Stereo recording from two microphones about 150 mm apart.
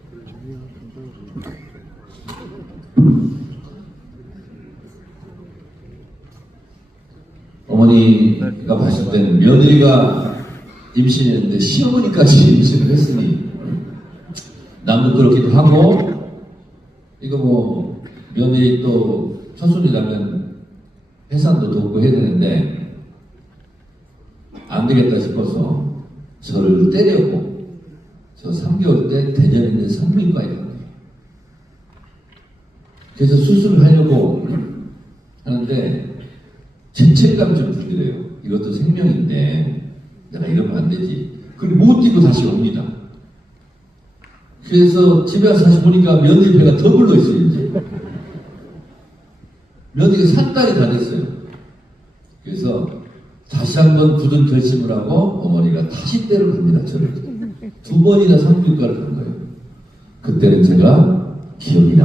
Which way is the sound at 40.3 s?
25° right (ahead or behind).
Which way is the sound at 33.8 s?
25° right (ahead or behind).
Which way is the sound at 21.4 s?
30° right (ahead or behind).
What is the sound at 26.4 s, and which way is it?
A man's voice, 30° right (ahead or behind).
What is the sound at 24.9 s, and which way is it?
A man's voice, 30° right (ahead or behind).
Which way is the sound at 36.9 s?
30° right (ahead or behind).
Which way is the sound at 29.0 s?
30° right (ahead or behind).